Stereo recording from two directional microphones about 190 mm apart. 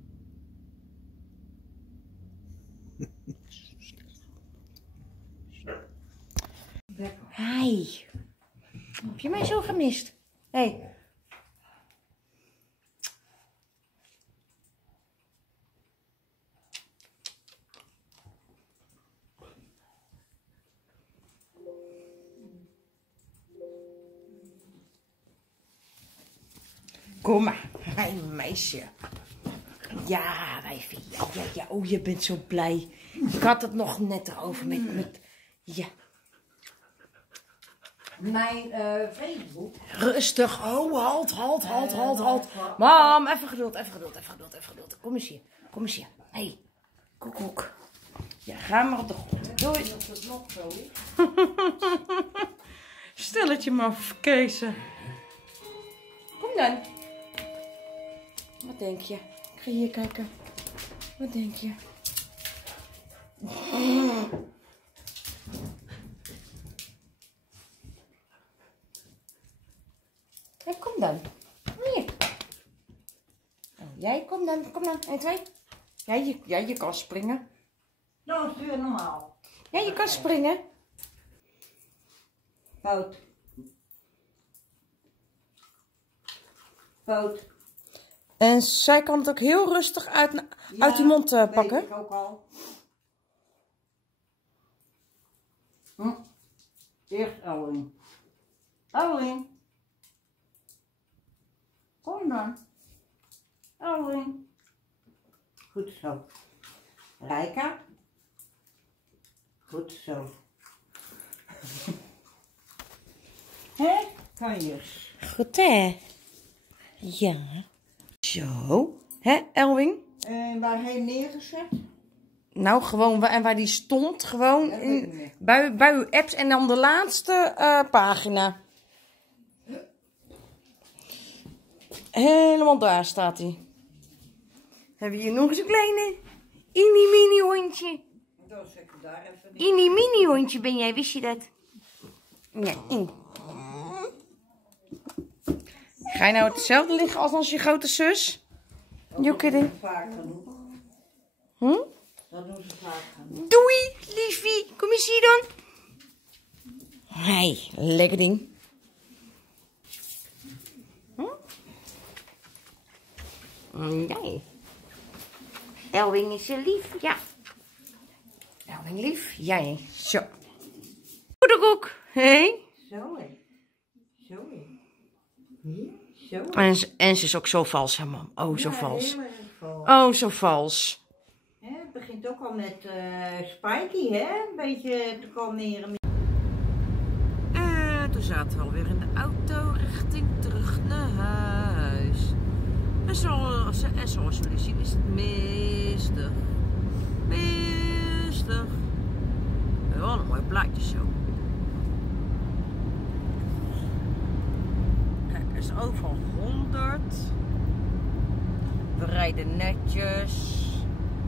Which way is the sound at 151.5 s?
15° left (ahead or behind).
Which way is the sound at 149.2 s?
20° left (ahead or behind).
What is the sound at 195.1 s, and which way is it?
Speech, 5° left (ahead or behind).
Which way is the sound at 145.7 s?
Centre (ahead or behind).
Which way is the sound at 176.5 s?
5° left (ahead or behind).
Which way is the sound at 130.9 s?
35° left (ahead or behind).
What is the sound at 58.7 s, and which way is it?
Speech, 15° right (ahead or behind).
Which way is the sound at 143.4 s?
Centre (ahead or behind).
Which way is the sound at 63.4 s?
30° right (ahead or behind).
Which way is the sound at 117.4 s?
35° left (ahead or behind).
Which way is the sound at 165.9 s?
10° left (ahead or behind).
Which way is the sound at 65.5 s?
15° right (ahead or behind).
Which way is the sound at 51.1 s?
5° right (ahead or behind).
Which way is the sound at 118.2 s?
5° left (ahead or behind).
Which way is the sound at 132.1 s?
35° left (ahead or behind).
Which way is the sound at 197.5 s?
Centre (ahead or behind).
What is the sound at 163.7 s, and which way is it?
A woman's voice, 15° left (ahead or behind).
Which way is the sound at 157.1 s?
35° left (ahead or behind).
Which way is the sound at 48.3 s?
10° right (ahead or behind).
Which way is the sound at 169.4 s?
5° left (ahead or behind).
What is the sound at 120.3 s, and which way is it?
Speech, 45° left (ahead or behind).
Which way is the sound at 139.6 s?
5° left (ahead or behind).